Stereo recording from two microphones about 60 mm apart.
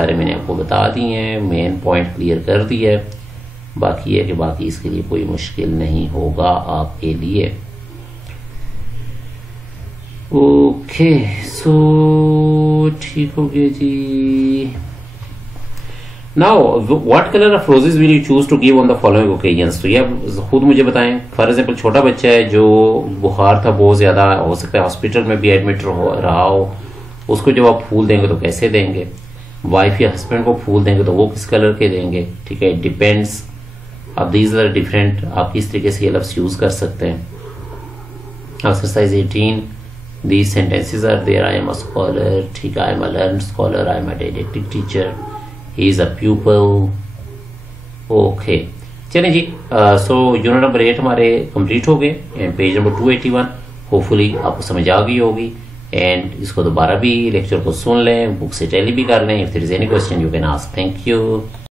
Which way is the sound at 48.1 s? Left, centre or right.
Centre.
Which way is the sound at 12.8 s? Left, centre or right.
Centre.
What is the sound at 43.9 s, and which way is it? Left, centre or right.
Speech, right.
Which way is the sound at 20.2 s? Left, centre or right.
Centre.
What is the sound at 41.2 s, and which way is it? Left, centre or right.
Speech, centre.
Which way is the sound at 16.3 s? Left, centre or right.
Centre.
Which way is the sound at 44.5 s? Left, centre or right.
Centre.